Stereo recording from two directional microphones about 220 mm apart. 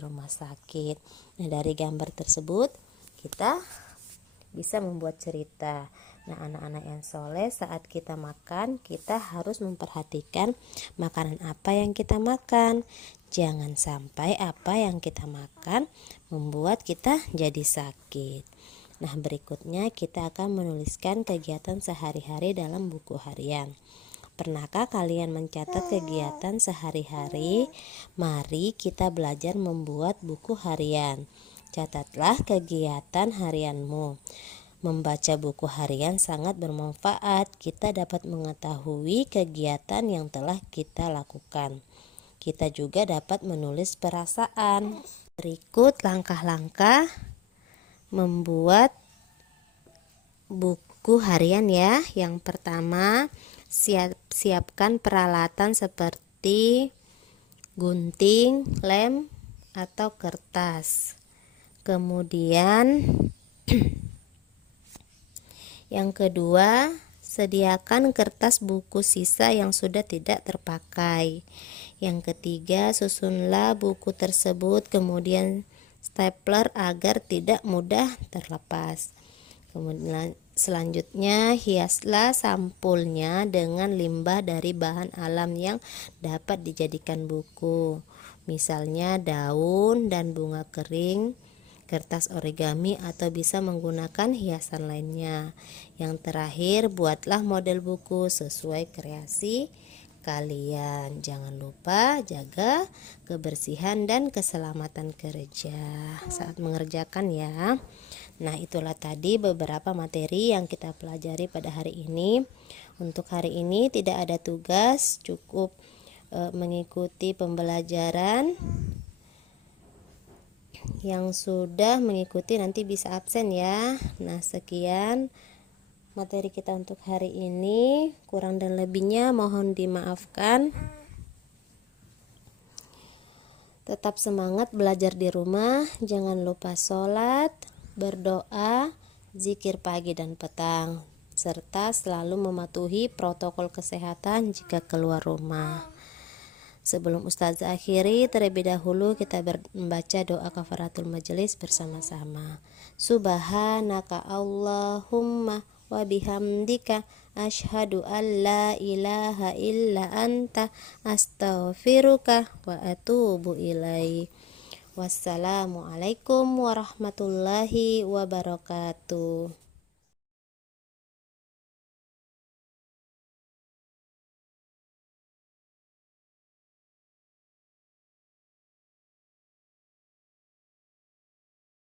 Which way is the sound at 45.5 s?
35° left (ahead or behind).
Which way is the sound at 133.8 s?
25° left (ahead or behind).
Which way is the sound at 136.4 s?
30° left (ahead or behind).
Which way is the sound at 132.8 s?
25° left (ahead or behind).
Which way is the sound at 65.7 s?
40° left (ahead or behind).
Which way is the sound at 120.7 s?
30° left (ahead or behind).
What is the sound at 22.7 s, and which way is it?
Speech, 30° left (ahead or behind).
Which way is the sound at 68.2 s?
40° left (ahead or behind).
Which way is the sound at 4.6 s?
10° left (ahead or behind).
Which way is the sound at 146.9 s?
35° left (ahead or behind).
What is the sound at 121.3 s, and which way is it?
Speech, 30° left (ahead or behind).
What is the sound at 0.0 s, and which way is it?
Speech, 20° left (ahead or behind).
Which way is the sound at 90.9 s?
35° left (ahead or behind).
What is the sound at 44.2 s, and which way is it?
Speech, 20° left (ahead or behind).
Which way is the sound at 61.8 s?
40° left (ahead or behind).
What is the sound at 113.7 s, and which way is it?
Speech, 30° left (ahead or behind).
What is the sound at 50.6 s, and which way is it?
A woman's voice, 40° left (ahead or behind).